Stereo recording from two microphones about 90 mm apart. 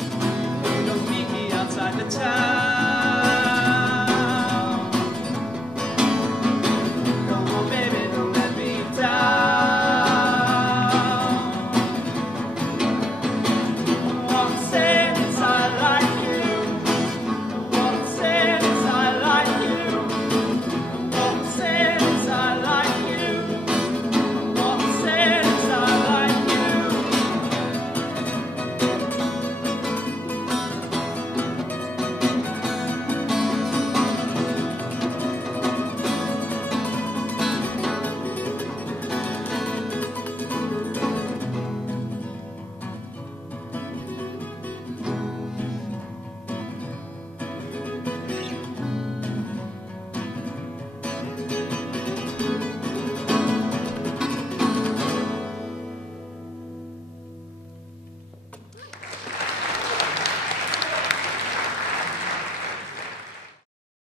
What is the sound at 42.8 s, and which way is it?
Music, 15° left (ahead or behind).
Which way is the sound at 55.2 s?
Centre (ahead or behind).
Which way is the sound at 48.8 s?
5° right (ahead or behind).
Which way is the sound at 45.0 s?
5° right (ahead or behind).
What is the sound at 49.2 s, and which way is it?
Music, 15° left (ahead or behind).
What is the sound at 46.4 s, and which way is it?
Music, 15° left (ahead or behind).